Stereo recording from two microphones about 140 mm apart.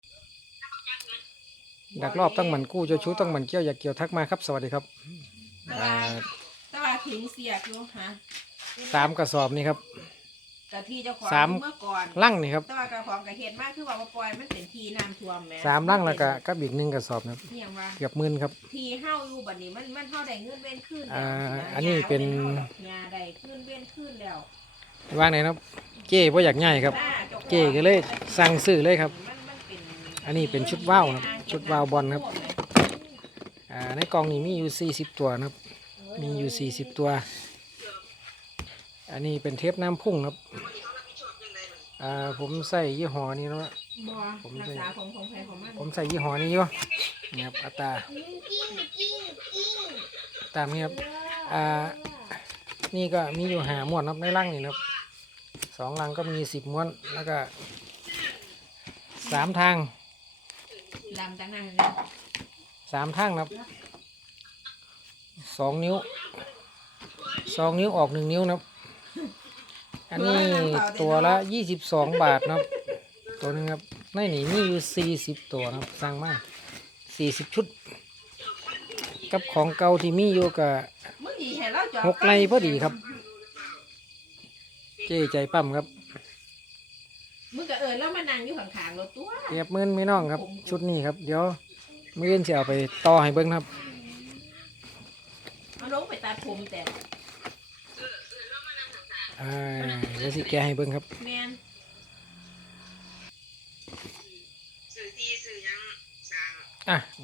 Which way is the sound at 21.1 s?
30° right (ahead or behind).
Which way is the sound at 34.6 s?
45° right (ahead or behind).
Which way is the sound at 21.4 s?
30° right (ahead or behind).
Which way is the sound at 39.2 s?
40° right (ahead or behind).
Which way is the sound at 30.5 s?
60° right (ahead or behind).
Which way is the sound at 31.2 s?
40° right (ahead or behind).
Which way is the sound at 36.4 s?
55° right (ahead or behind).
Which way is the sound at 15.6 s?
20° right (ahead or behind).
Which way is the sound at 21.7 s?
40° right (ahead or behind).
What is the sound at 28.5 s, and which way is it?
Speech, 60° right (ahead or behind).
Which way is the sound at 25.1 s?
40° right (ahead or behind).